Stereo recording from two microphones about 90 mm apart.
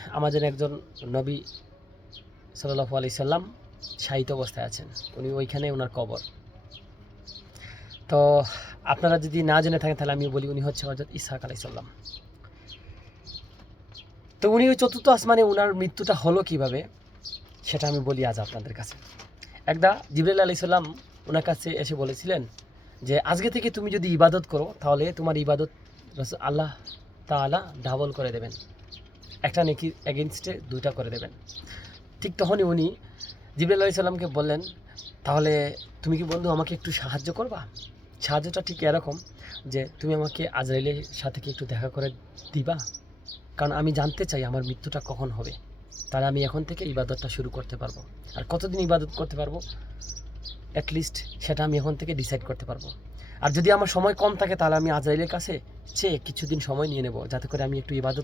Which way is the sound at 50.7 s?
35° right (ahead or behind).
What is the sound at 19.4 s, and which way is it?
Speech, 40° right (ahead or behind).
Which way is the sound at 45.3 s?
25° right (ahead or behind).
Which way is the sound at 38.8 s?
35° right (ahead or behind).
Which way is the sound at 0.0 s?
45° right (ahead or behind).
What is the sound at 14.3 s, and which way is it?
Speech, 40° right (ahead or behind).